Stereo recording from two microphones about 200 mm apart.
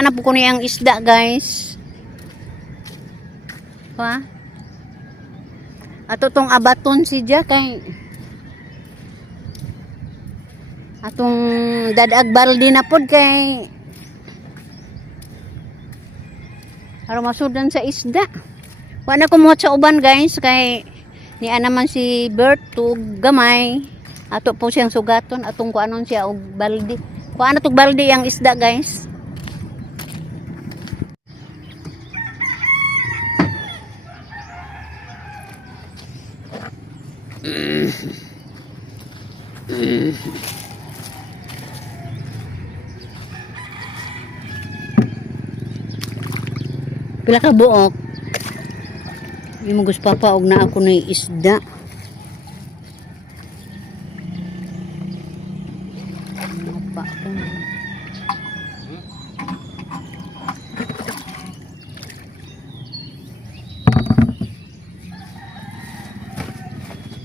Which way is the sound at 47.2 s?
30° left (ahead or behind).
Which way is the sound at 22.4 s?
5° right (ahead or behind).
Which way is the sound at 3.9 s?
5° right (ahead or behind).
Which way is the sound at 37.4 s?
5° left (ahead or behind).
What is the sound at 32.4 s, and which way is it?
Chicken, 25° right (ahead or behind).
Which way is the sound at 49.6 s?
35° left (ahead or behind).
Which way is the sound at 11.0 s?
15° right (ahead or behind).